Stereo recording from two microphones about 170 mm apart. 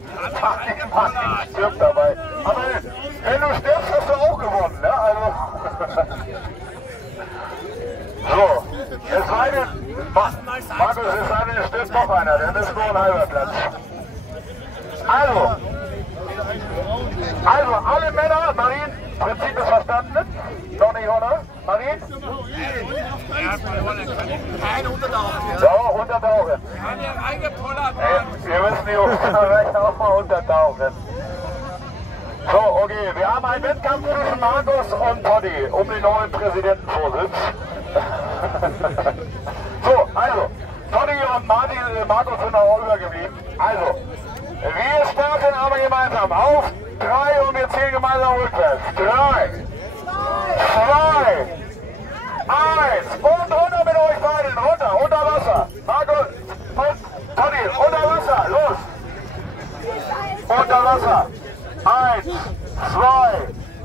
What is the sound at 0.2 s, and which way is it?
Speech, 10° left (ahead or behind).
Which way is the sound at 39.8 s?
15° right (ahead or behind).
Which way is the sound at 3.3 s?
5° left (ahead or behind).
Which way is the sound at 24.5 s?
Centre (ahead or behind).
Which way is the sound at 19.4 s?
15° right (ahead or behind).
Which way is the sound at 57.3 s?
15° right (ahead or behind).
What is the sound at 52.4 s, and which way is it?
A man's voice, 15° right (ahead or behind).